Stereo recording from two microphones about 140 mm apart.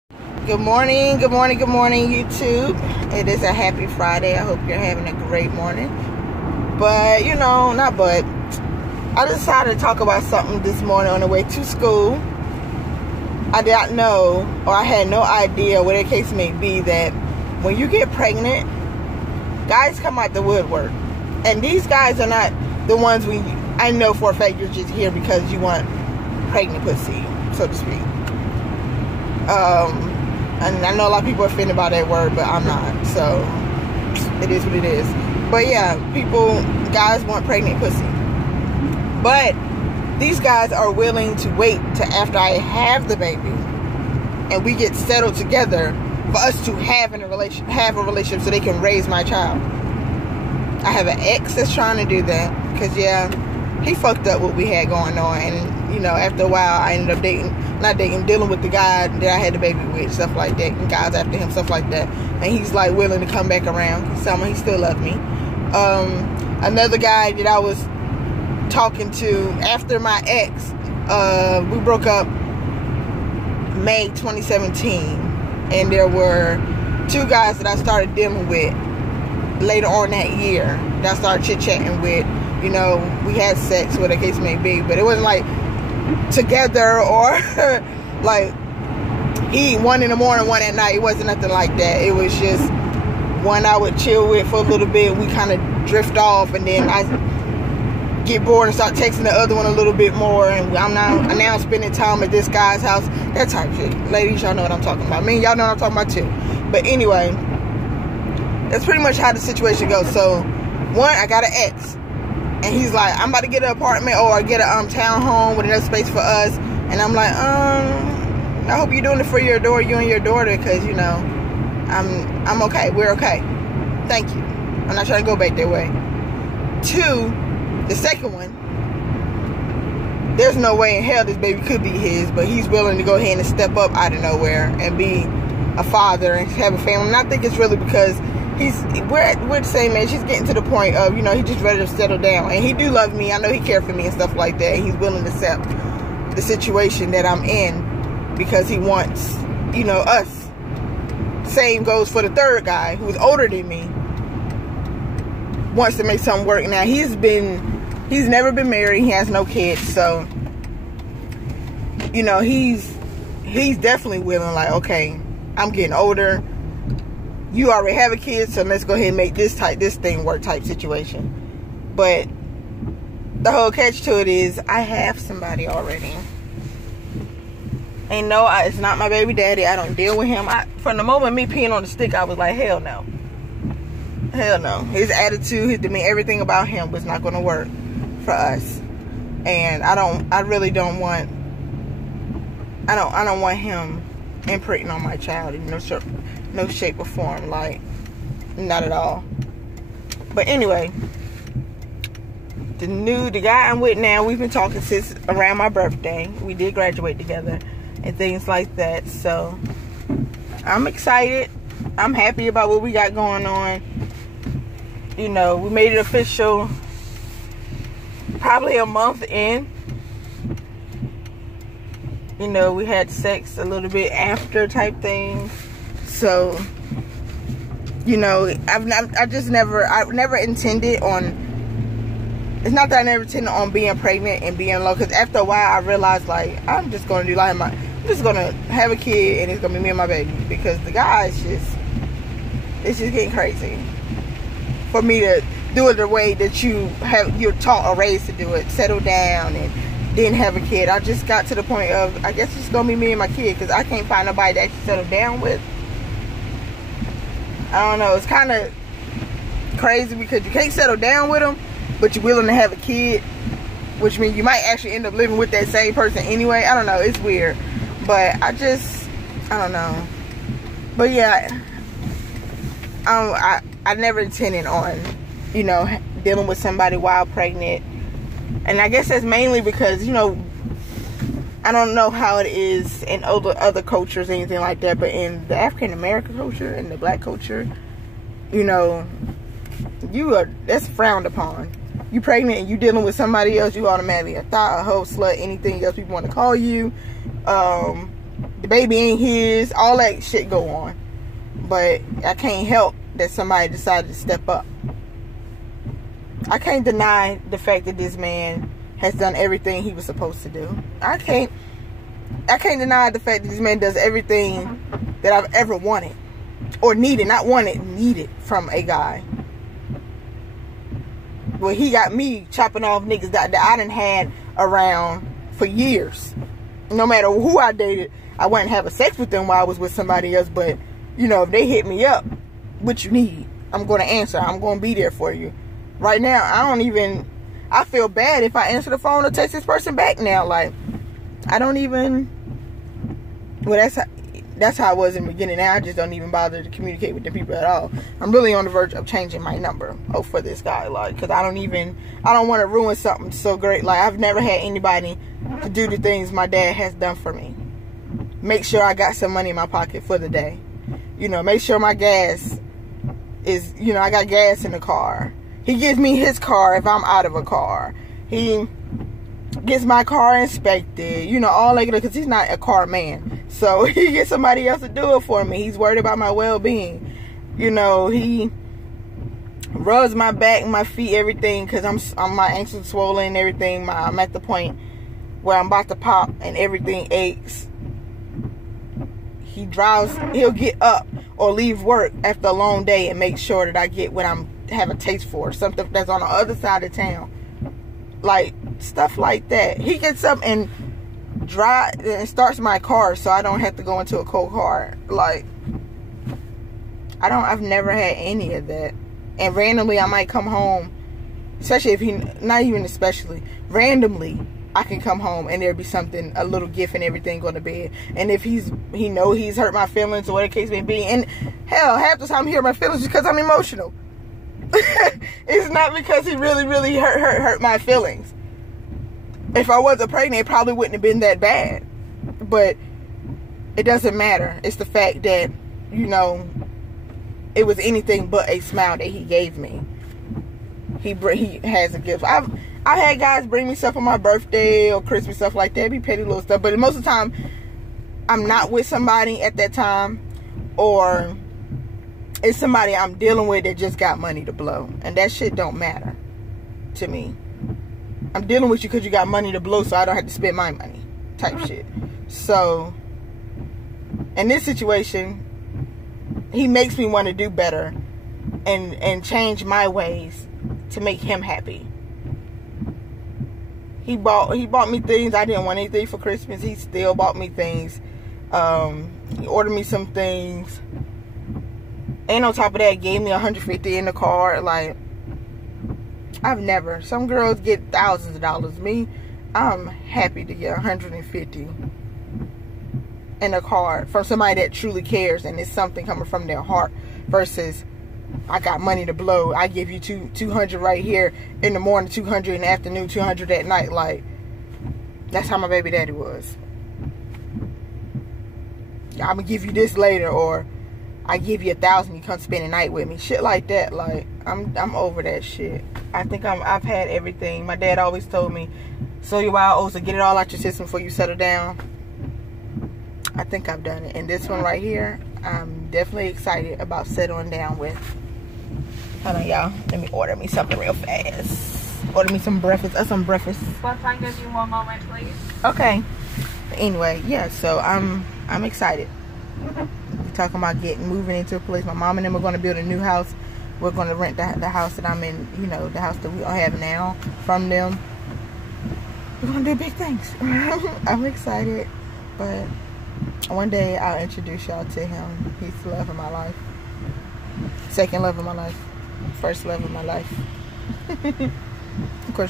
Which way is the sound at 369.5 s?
35° left (ahead or behind).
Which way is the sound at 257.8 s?
15° left (ahead or behind).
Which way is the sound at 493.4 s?
30° left (ahead or behind).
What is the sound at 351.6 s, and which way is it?
A woman's voice, 35° left (ahead or behind).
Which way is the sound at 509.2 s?
30° left (ahead or behind).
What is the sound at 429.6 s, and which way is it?
Speech, 35° left (ahead or behind).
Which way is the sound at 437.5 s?
35° left (ahead or behind).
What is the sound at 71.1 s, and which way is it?
Speech, 30° left (ahead or behind).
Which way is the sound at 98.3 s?
25° left (ahead or behind).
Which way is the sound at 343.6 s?
25° left (ahead or behind).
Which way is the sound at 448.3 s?
40° left (ahead or behind).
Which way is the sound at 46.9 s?
30° left (ahead or behind).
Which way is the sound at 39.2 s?
30° left (ahead or behind).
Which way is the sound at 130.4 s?
25° left (ahead or behind).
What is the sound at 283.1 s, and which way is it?
Speech, 15° left (ahead or behind).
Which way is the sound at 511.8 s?
30° left (ahead or behind).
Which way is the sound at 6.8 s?
30° left (ahead or behind).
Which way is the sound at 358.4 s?
30° left (ahead or behind).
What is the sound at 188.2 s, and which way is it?
Speech, 20° left (ahead or behind).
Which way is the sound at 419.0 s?
30° left (ahead or behind).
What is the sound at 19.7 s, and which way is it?
Speech, 25° left (ahead or behind).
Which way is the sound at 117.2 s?
30° left (ahead or behind).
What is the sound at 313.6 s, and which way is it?
Speech, 25° left (ahead or behind).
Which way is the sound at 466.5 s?
30° left (ahead or behind).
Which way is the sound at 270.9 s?
20° left (ahead or behind).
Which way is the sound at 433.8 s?
30° left (ahead or behind).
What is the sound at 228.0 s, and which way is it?
Speech, 10° left (ahead or behind).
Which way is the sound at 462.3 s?
30° left (ahead or behind).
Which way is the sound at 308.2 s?
20° left (ahead or behind).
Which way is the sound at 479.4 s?
30° left (ahead or behind).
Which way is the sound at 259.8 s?
25° left (ahead or behind).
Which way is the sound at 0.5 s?
30° left (ahead or behind).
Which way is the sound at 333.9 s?
25° left (ahead or behind).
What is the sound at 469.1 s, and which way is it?
Speech, 30° left (ahead or behind).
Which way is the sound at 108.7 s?
25° left (ahead or behind).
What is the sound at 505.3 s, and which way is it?
Speech, 30° left (ahead or behind).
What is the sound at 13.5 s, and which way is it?
Speech, 30° left (ahead or behind).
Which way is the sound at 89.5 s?
30° left (ahead or behind).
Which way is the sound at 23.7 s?
25° left (ahead or behind).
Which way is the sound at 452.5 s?
45° left (ahead or behind).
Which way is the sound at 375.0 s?
40° left (ahead or behind).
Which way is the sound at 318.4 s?
25° left (ahead or behind).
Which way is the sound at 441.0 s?
35° left (ahead or behind).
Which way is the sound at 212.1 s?
25° left (ahead or behind).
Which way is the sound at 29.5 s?
25° left (ahead or behind).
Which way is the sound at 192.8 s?
25° left (ahead or behind).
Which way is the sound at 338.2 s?
25° left (ahead or behind).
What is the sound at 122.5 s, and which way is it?
Speech, 30° left (ahead or behind).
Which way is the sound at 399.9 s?
25° left (ahead or behind).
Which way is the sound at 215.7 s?
20° left (ahead or behind).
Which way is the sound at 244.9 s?
25° left (ahead or behind).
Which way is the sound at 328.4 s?
25° left (ahead or behind).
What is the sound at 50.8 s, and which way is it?
Speech, 30° left (ahead or behind).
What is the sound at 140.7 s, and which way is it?
Speech, 25° left (ahead or behind).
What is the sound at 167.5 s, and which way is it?
Speech, 20° left (ahead or behind).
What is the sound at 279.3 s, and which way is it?
Speech, 35° left (ahead or behind).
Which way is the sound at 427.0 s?
30° left (ahead or behind).